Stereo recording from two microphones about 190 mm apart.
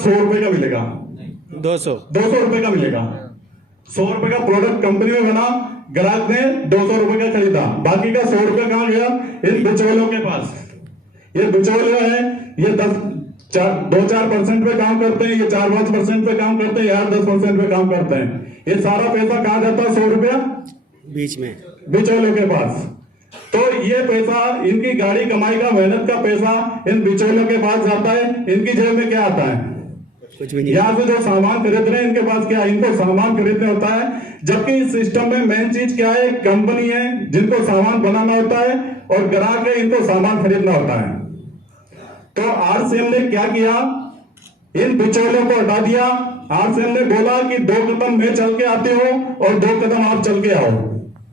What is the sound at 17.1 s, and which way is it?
Speech, 50° right (ahead or behind).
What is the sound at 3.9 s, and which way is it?
Speech, 50° right (ahead or behind).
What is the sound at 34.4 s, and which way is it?
Speech, 50° right (ahead or behind).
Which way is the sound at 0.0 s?
50° right (ahead or behind).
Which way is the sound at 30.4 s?
45° right (ahead or behind).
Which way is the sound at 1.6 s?
35° right (ahead or behind).